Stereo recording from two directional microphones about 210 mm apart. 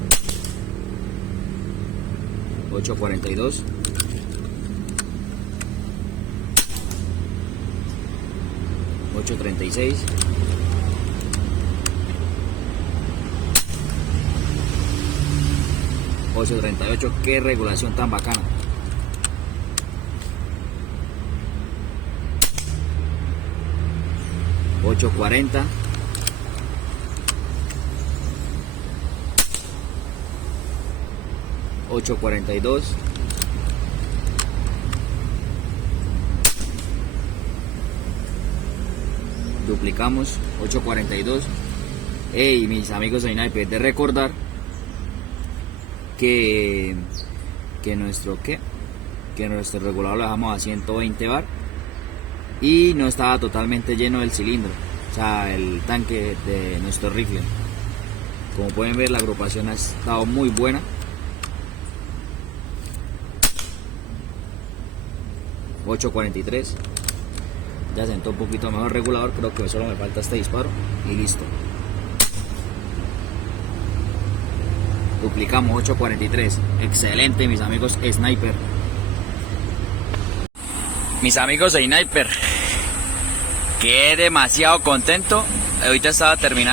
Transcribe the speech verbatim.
ocho cuarenta y dos, ocho treinta y seis, ocho treinta y ocho. Qué regulación tan bacana. ocho cuarenta, ocho cuarenta y dos, duplicamos, ocho cuarenta y dos. Hey, mis amigos de naipes, de recordar que que nuestro que que nuestro regulador lo dejamos a ciento veinte bar y no estaba totalmente lleno el cilindro, o sea, el tanque de nuestro rifle. Como pueden ver, la agrupación ha estado muy buena. ocho cuarenta y tres, ya sentó un poquito mejor el regulador. Creo que solo me falta este disparo y listo. Duplicamos, ocho cuarenta y tres. Excelente, mis amigos sniper. Mis amigos de sniper, quedé demasiado contento. Ahorita estaba terminando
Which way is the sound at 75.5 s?
15° left (ahead or behind).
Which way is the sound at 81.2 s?
5° left (ahead or behind).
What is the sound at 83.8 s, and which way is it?
Speech, 5° left (ahead or behind).